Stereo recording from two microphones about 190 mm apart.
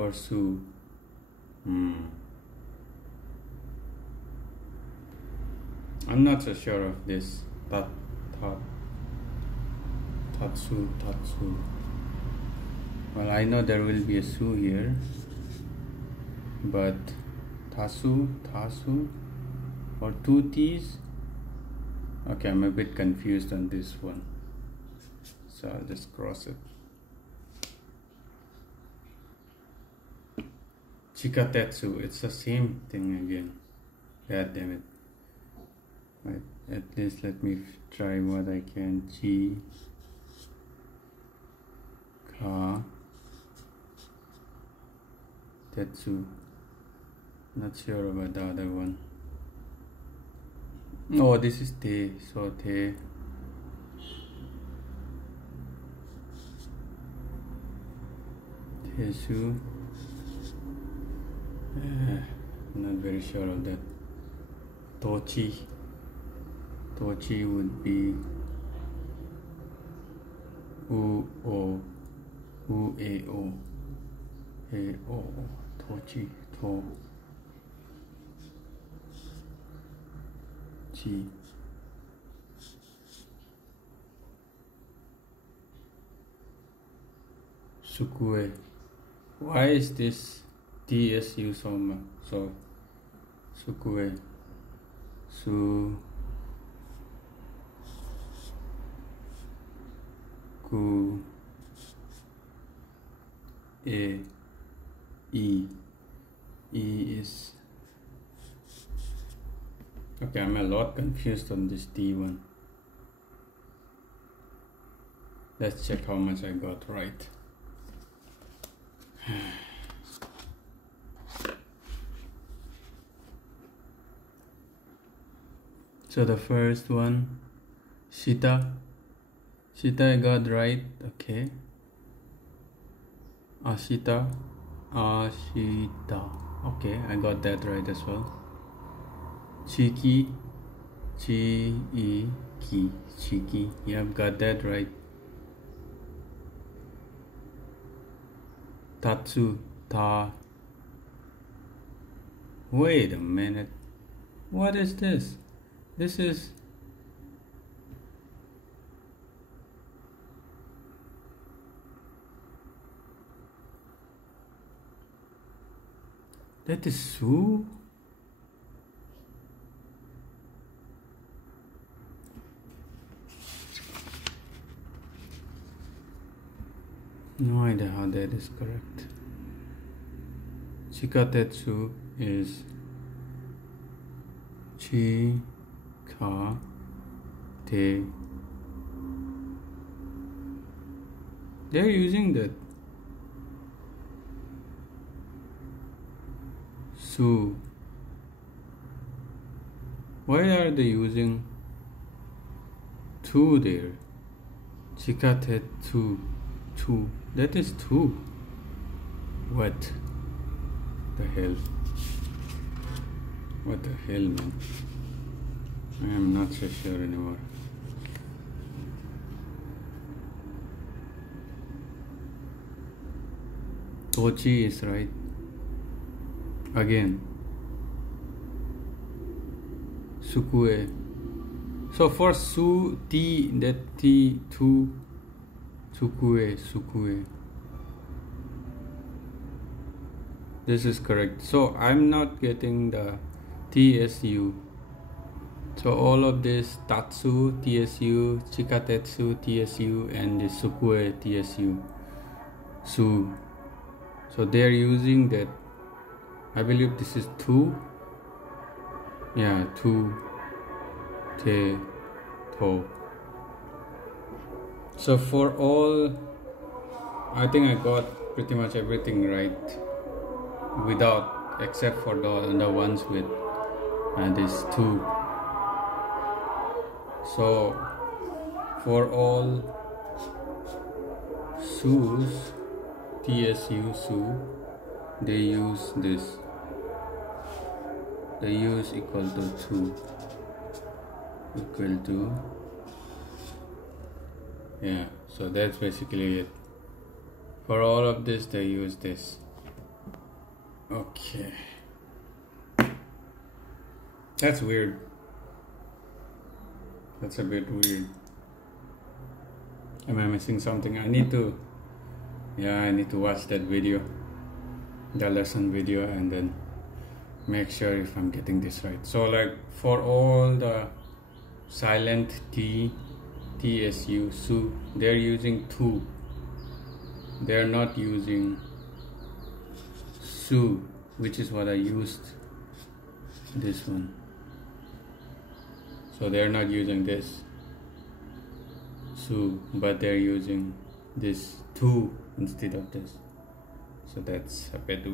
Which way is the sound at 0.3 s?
55° left (ahead or behind).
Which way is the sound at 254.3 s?
60° left (ahead or behind).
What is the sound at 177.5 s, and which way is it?
Speech, 55° left (ahead or behind).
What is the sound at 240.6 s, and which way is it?
Speech, 55° left (ahead or behind).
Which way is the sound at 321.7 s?
45° left (ahead or behind).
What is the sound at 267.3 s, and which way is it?
A man's voice, 35° left (ahead or behind).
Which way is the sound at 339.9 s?
45° left (ahead or behind).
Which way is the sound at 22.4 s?
60° left (ahead or behind).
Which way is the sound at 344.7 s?
50° left (ahead or behind).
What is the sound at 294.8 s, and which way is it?
Speech, 40° left (ahead or behind).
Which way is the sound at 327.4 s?
50° left (ahead or behind).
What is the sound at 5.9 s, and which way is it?
Speech, 50° left (ahead or behind).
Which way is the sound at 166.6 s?
55° left (ahead or behind).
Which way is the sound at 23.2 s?
60° left (ahead or behind).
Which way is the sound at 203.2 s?
50° left (ahead or behind).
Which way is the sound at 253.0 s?
55° left (ahead or behind).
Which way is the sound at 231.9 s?
55° left (ahead or behind).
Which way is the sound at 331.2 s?
55° left (ahead or behind).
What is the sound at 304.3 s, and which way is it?
Speech, 45° left (ahead or behind).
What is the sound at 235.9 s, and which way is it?
Speech, 55° left (ahead or behind).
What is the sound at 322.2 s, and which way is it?
Speech, 45° left (ahead or behind).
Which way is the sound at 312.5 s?
45° left (ahead or behind).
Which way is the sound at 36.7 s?
60° left (ahead or behind).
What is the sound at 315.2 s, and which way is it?
Speech, 45° left (ahead or behind).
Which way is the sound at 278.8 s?
55° left (ahead or behind).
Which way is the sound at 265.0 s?
30° left (ahead or behind).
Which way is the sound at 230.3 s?
55° left (ahead or behind).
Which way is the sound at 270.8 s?
50° left (ahead or behind).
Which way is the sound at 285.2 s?
55° left (ahead or behind).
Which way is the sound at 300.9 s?
45° left (ahead or behind).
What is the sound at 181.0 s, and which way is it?
Speech, 55° left (ahead or behind).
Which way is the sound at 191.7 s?
55° left (ahead or behind).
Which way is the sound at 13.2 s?
65° left (ahead or behind).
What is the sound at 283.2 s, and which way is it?
Speech, 45° left (ahead or behind).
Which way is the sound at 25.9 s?
45° left (ahead or behind).